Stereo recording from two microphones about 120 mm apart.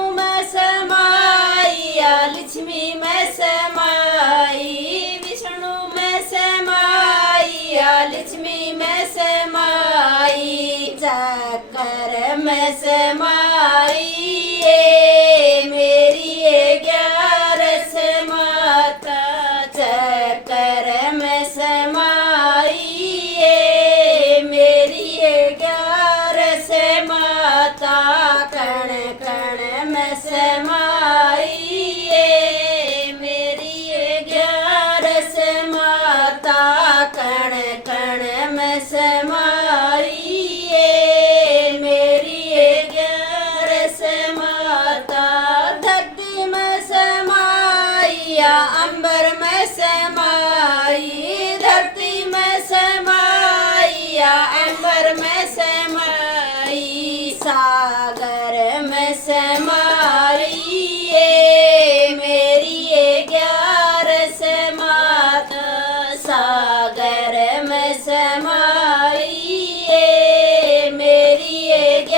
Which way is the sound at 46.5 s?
35° left (ahead or behind).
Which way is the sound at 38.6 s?
40° left (ahead or behind).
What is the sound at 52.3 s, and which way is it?
Music, 35° left (ahead or behind).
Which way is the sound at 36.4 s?
35° left (ahead or behind).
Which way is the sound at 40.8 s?
55° right (ahead or behind).